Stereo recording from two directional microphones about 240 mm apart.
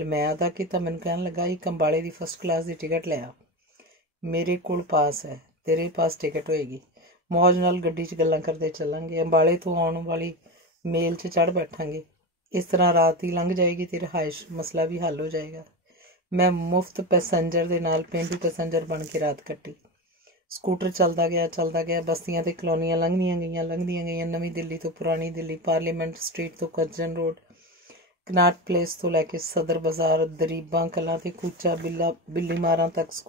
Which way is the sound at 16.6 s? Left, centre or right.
Right.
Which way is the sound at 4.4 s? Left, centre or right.
Right.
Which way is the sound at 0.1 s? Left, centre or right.
Right.